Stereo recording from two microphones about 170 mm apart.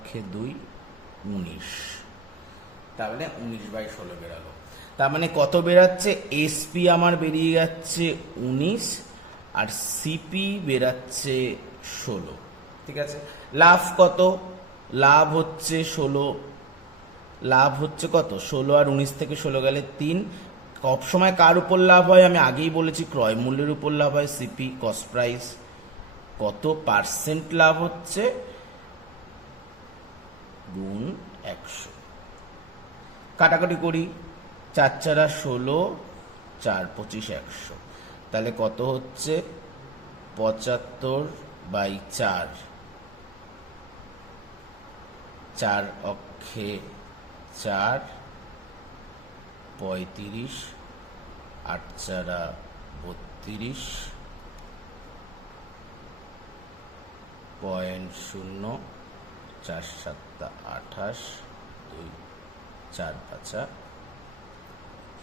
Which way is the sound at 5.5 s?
50° right (ahead or behind).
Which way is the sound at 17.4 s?
45° right (ahead or behind).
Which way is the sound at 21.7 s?
45° right (ahead or behind).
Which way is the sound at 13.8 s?
40° right (ahead or behind).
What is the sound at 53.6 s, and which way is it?
Speech, 35° right (ahead or behind).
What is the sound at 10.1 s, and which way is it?
A man's voice, 50° right (ahead or behind).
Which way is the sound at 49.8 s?
40° right (ahead or behind).